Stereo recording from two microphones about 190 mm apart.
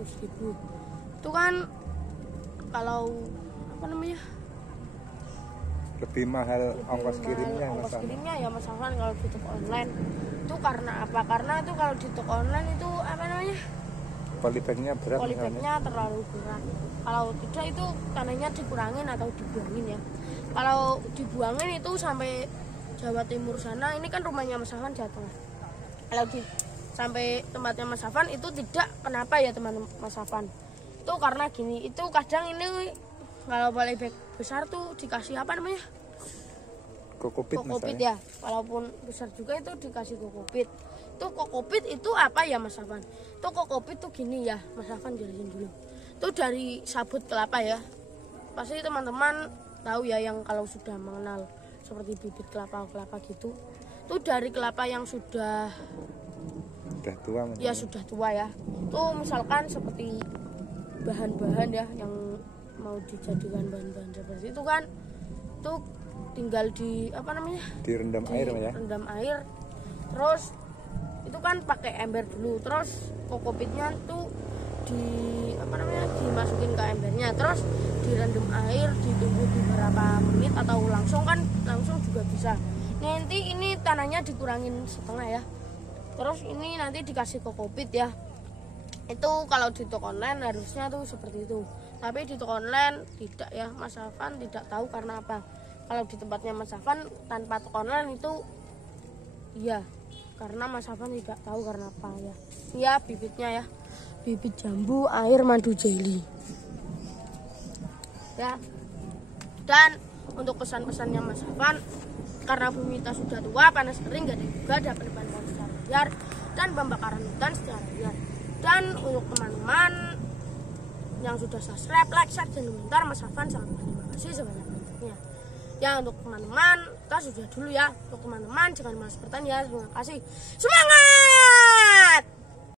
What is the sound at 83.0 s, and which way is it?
A woman's voice, centre (ahead or behind).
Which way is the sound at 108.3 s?
10° right (ahead or behind).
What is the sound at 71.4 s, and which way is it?
A woman's voice, 10° left (ahead or behind).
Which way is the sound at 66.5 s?
5° left (ahead or behind).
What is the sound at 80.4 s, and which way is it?
Speech, centre (ahead or behind).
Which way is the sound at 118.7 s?
5° left (ahead or behind).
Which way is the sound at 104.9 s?
15° left (ahead or behind).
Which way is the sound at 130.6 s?
Centre (ahead or behind).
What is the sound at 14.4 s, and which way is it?
Speech, 15° left (ahead or behind).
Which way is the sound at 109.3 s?
5° right (ahead or behind).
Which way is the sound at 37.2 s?
15° left (ahead or behind).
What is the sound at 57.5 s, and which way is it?
A woman's voice, centre (ahead or behind).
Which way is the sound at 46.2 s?
Centre (ahead or behind).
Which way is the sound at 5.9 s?
15° left (ahead or behind).